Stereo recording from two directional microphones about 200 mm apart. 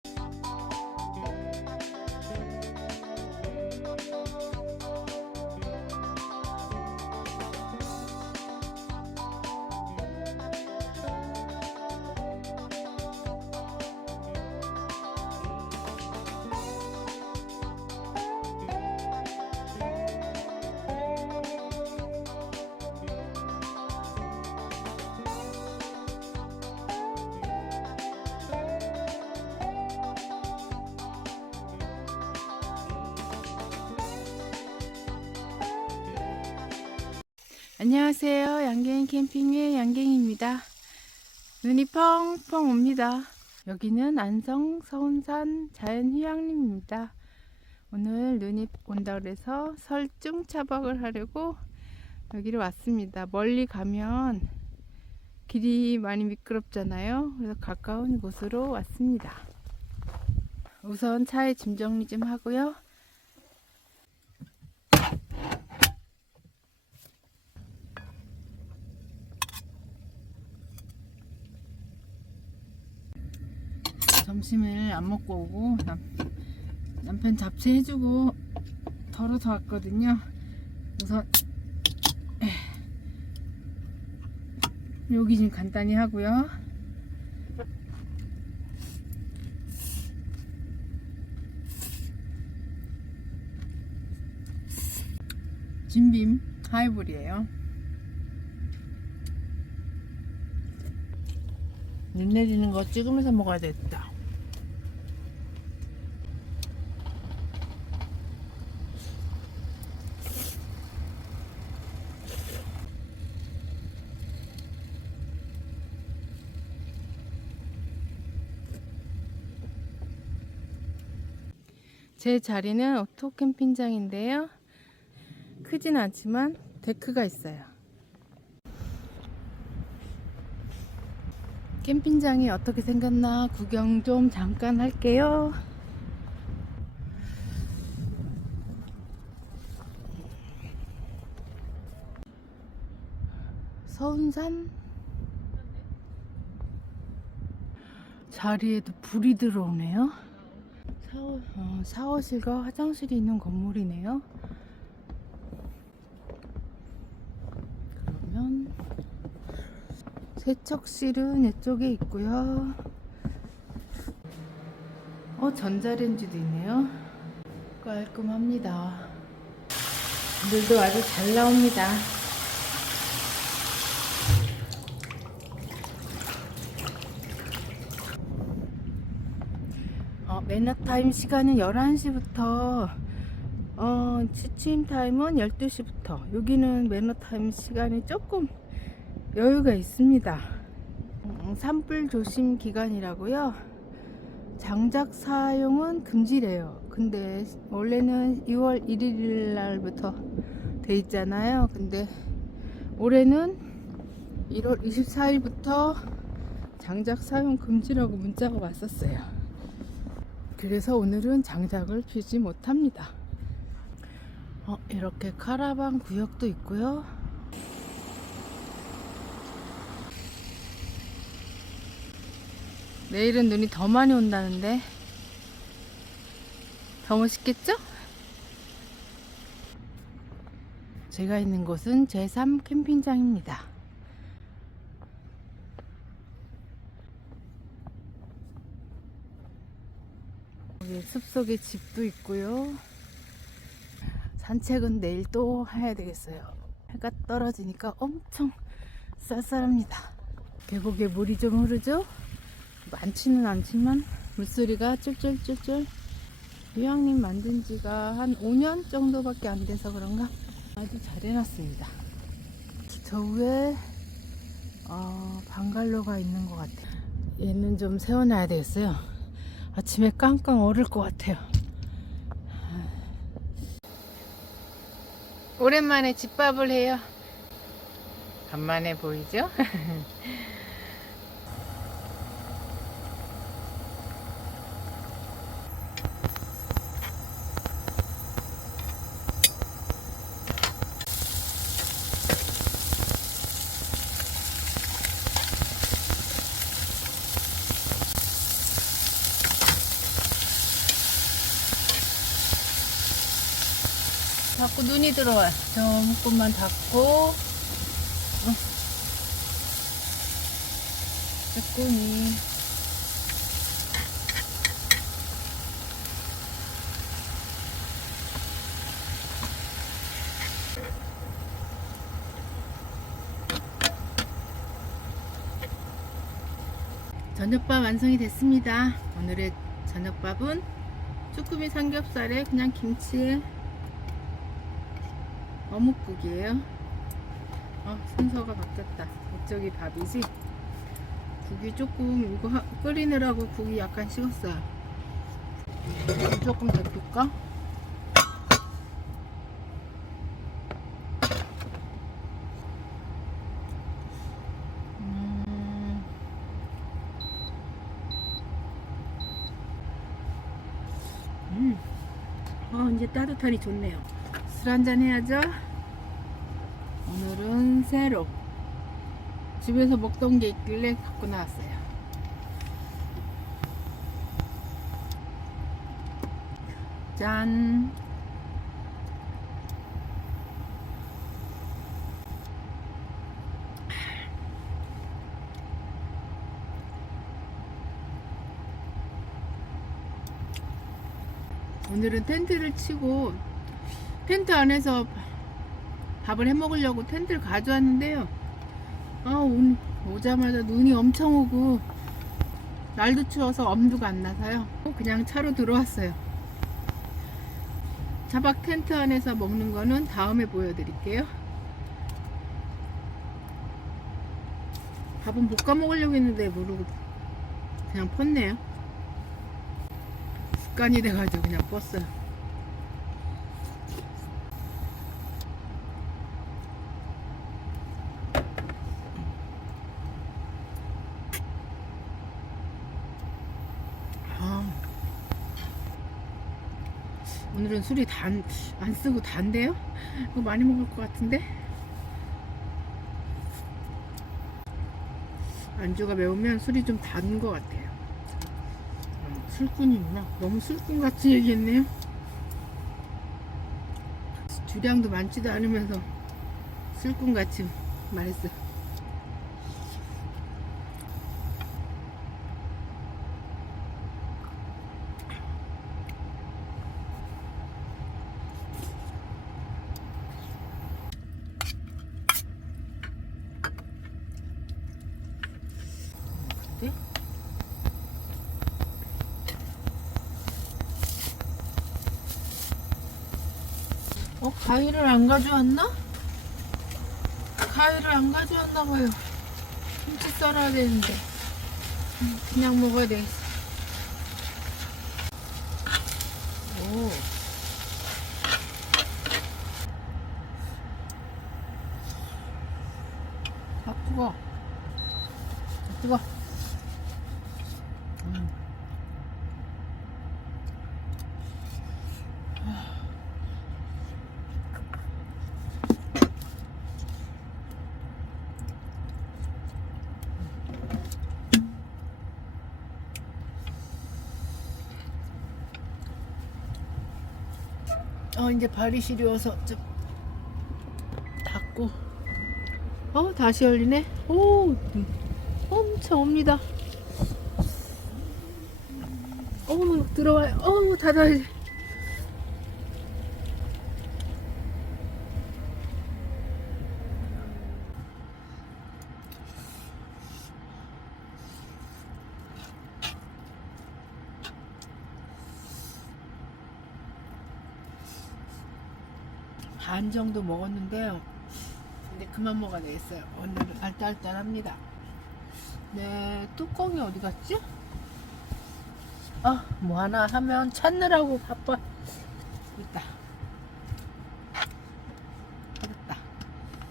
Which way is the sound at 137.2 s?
5° left (ahead or behind).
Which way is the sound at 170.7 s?
Centre (ahead or behind).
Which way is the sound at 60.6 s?
5° left (ahead or behind).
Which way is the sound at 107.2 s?
20° right (ahead or behind).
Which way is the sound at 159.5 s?
15° left (ahead or behind).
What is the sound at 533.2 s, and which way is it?
Speech, 35° left (ahead or behind).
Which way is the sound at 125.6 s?
10° left (ahead or behind).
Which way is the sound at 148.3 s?
5° left (ahead or behind).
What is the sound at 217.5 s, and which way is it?
Vehicle, 30° left (ahead or behind).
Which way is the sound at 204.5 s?
20° left (ahead or behind).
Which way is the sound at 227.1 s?
5° left (ahead or behind).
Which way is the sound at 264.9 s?
15° left (ahead or behind).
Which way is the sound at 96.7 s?
15° left (ahead or behind).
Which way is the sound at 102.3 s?
25° left (ahead or behind).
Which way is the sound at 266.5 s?
15° left (ahead or behind).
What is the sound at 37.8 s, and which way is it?
Speech, centre (ahead or behind).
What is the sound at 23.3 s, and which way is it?
Music, centre (ahead or behind).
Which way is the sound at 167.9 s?
5° left (ahead or behind).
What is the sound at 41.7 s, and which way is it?
Speech, centre (ahead or behind).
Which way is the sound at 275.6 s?
Centre (ahead or behind).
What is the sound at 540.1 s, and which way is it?
Speech, 25° right (ahead or behind).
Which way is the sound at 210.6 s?
15° left (ahead or behind).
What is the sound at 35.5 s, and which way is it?
Music, centre (ahead or behind).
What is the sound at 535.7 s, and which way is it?
Speech, 40° left (ahead or behind).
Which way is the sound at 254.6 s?
25° left (ahead or behind).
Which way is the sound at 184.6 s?
10° left (ahead or behind).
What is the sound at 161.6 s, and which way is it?
A woman's voice, 10° left (ahead or behind).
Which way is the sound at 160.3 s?
20° left (ahead or behind).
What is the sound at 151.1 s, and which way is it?
Speech, 40° left (ahead or behind).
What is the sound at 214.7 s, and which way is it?
Speech, 5° left (ahead or behind).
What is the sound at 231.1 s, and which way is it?
Speech, centre (ahead or behind).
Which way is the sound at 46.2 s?
5° left (ahead or behind).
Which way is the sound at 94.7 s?
10° left (ahead or behind).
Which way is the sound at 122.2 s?
5° left (ahead or behind).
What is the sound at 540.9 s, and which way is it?
Speech, 10° right (ahead or behind).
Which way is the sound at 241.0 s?
5° left (ahead or behind).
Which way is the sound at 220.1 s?
45° left (ahead or behind).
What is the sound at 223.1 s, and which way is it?
Speech, centre (ahead or behind).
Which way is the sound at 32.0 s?
Centre (ahead or behind).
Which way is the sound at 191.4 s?
5° left (ahead or behind).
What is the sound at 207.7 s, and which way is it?
Speech, 20° left (ahead or behind).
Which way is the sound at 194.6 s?
15° left (ahead or behind).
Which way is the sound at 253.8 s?
10° left (ahead or behind).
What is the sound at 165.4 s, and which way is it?
A woman's voice, 5° left (ahead or behind).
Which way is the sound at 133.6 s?
Centre (ahead or behind).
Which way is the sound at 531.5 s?
25° left (ahead or behind).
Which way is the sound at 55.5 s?
5° left (ahead or behind).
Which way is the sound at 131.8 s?
25° left (ahead or behind).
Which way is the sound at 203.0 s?
Centre (ahead or behind).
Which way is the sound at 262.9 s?
15° left (ahead or behind).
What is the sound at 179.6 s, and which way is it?
A woman's voice, 10° left (ahead or behind).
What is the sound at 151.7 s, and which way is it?
Speech, 20° left (ahead or behind).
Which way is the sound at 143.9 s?
15° left (ahead or behind).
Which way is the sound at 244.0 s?
15° left (ahead or behind).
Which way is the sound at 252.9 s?
20° left (ahead or behind).